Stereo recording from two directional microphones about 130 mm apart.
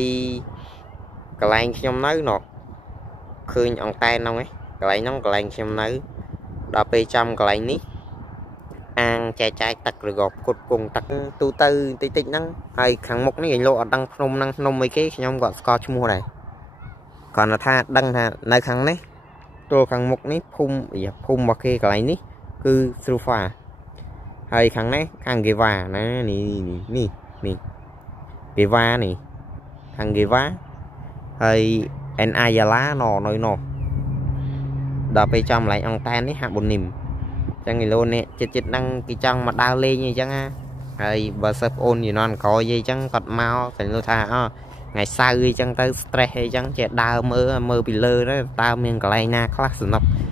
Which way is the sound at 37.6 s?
10° left (ahead or behind).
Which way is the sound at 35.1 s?
10° left (ahead or behind).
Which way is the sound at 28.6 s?
15° left (ahead or behind).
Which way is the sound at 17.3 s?
20° left (ahead or behind).